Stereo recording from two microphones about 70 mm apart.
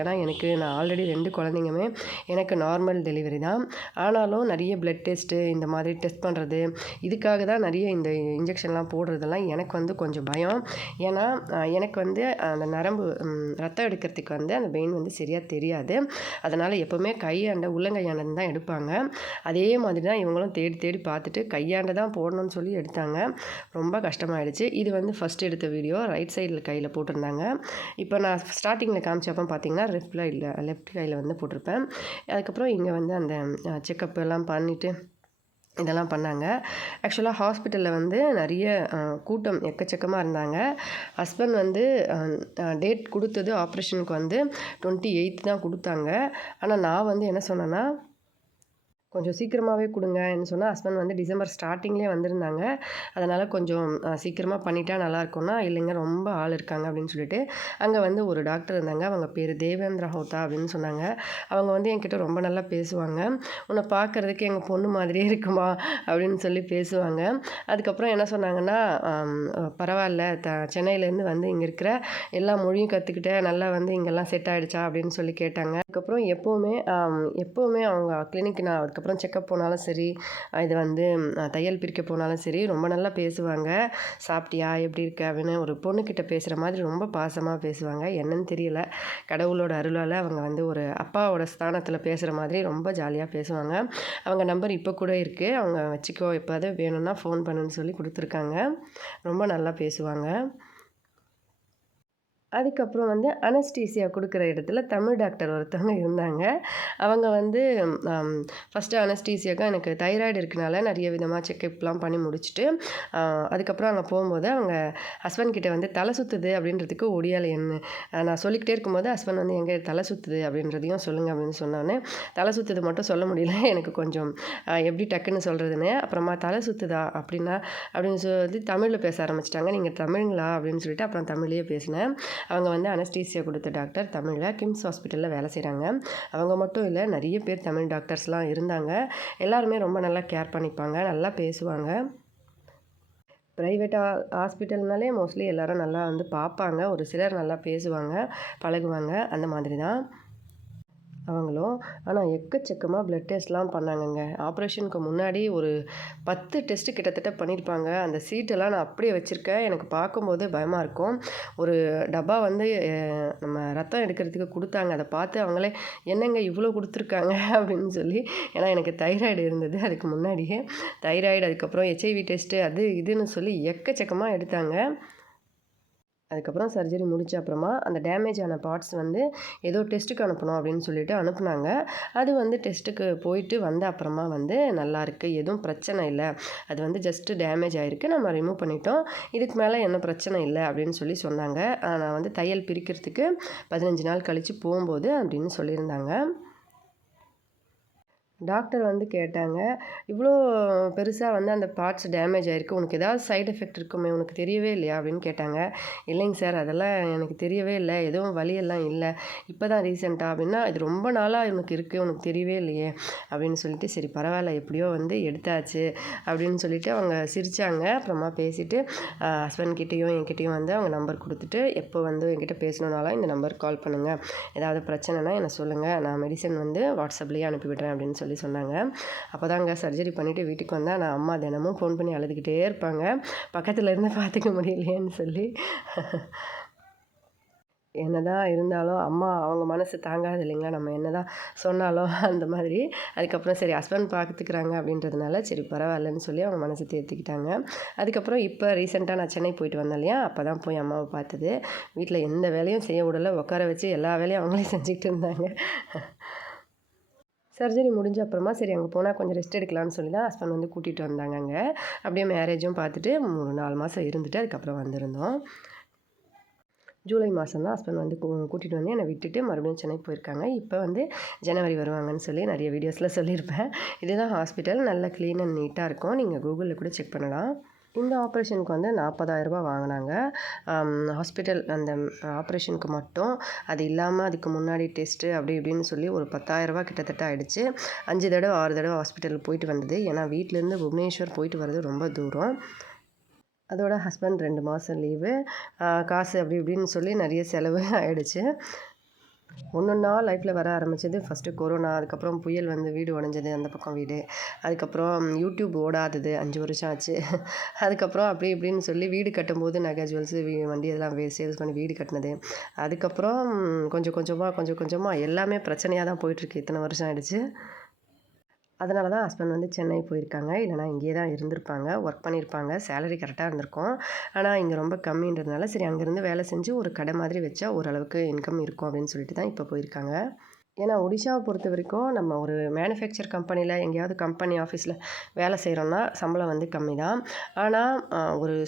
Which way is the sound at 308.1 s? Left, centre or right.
Right.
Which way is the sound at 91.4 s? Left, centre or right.
Centre.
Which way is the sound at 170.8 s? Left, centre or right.
Right.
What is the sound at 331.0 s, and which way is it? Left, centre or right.
Speech, right.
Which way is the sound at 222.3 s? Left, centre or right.
Right.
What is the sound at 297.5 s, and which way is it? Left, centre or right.
Speech, right.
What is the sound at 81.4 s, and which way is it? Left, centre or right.
Speech, right.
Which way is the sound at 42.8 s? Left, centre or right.
Centre.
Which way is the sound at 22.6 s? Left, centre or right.
Right.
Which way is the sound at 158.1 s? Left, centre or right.
Right.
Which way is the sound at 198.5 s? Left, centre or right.
Right.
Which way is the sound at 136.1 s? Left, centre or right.
Right.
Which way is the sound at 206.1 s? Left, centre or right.
Right.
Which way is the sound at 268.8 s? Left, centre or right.
Right.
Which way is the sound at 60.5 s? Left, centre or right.
Centre.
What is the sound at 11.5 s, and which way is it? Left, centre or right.
Speech, right.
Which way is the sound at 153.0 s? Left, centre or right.
Right.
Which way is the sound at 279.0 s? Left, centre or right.
Centre.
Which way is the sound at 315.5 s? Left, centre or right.
Right.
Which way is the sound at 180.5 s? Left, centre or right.
Centre.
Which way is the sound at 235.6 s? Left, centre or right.
Right.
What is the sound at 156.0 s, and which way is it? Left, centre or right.
Speech, right.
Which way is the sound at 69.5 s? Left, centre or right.
Right.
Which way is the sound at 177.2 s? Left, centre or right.
Centre.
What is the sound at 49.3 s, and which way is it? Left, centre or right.
Speech, right.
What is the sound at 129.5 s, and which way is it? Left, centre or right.
Speech, right.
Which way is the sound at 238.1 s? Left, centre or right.
Right.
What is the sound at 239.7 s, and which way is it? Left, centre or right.
Speech, right.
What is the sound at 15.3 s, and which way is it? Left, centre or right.
Speech, right.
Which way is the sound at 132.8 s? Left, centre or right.
Right.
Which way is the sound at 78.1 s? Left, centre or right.
Centre.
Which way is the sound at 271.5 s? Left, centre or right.
Right.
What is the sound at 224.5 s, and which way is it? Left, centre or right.
Speech, right.